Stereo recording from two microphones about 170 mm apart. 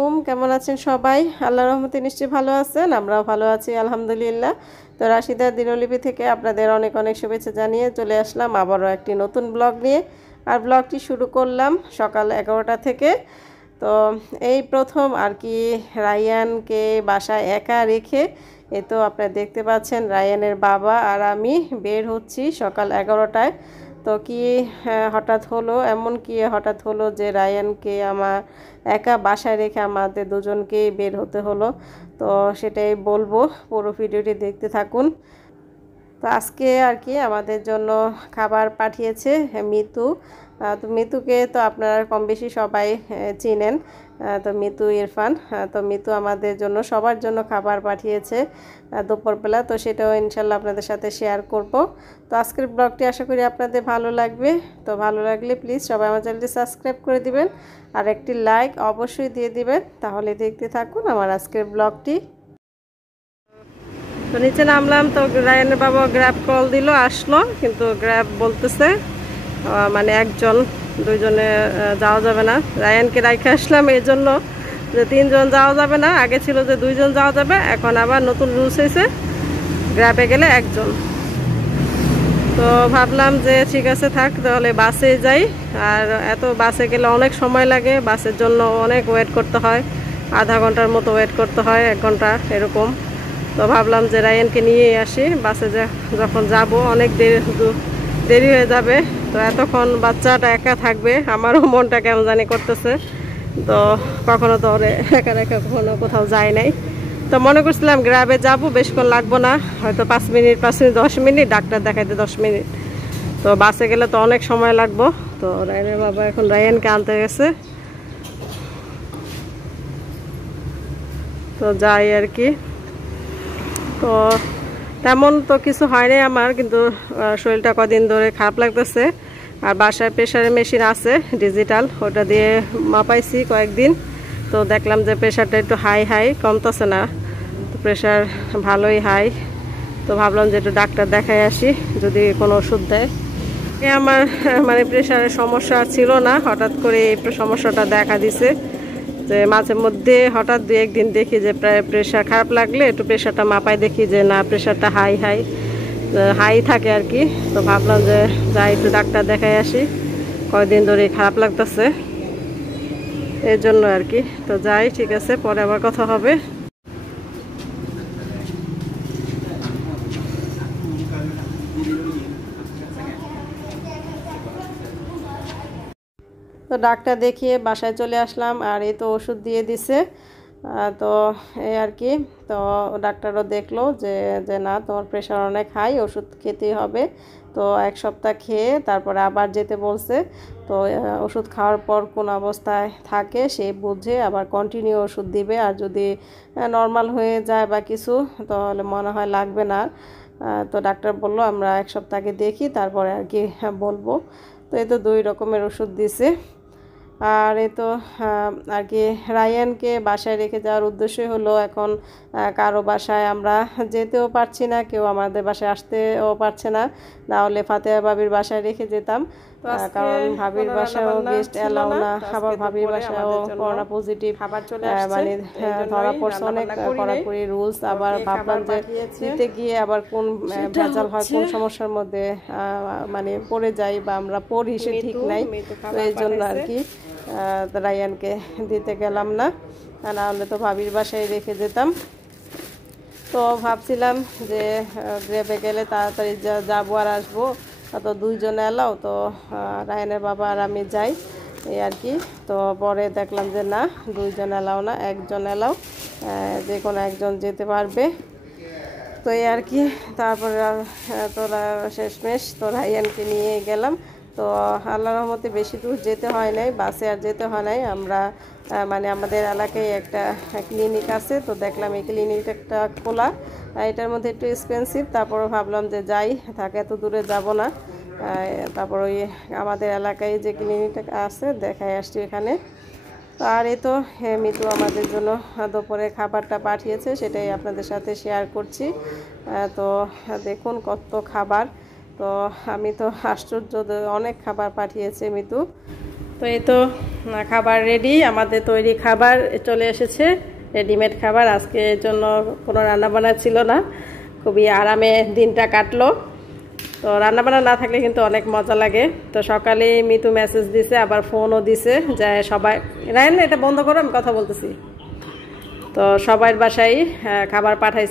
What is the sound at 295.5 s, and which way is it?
A woman's voice, centre (ahead or behind).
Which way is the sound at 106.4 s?
5° right (ahead or behind).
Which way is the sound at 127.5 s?
5° right (ahead or behind).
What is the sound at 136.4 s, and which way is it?
Speech, centre (ahead or behind).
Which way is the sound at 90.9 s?
Centre (ahead or behind).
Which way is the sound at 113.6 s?
5° left (ahead or behind).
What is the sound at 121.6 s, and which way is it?
Speech, centre (ahead or behind).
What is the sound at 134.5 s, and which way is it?
Speech, 5° right (ahead or behind).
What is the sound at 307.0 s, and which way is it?
A woman's voice, 5° left (ahead or behind).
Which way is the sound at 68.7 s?
Centre (ahead or behind).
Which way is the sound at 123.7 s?
10° left (ahead or behind).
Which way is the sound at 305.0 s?
5° right (ahead or behind).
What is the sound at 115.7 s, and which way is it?
Speech, 35° right (ahead or behind).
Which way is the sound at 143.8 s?
5° left (ahead or behind).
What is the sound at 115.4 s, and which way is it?
Speech, 25° right (ahead or behind).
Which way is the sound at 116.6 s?
10° right (ahead or behind).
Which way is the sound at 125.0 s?
5° left (ahead or behind).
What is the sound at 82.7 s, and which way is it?
Speech, centre (ahead or behind).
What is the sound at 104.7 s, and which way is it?
Speech, 30° right (ahead or behind).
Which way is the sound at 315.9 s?
5° left (ahead or behind).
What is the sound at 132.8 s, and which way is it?
Speech, 20° right (ahead or behind).